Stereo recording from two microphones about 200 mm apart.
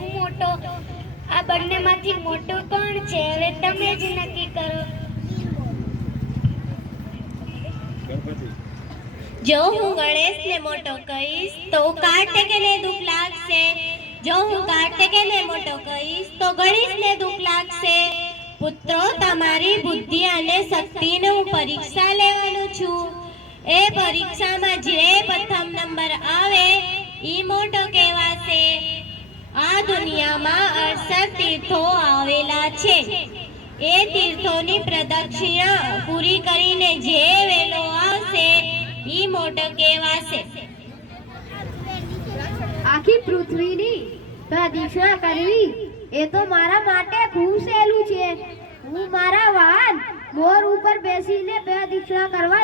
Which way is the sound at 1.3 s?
30° left (ahead or behind).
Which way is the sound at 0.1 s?
35° left (ahead or behind).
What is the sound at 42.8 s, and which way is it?
A woman's voice, 35° left (ahead or behind).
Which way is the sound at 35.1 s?
30° left (ahead or behind).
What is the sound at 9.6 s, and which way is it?
A woman's voice, 30° left (ahead or behind).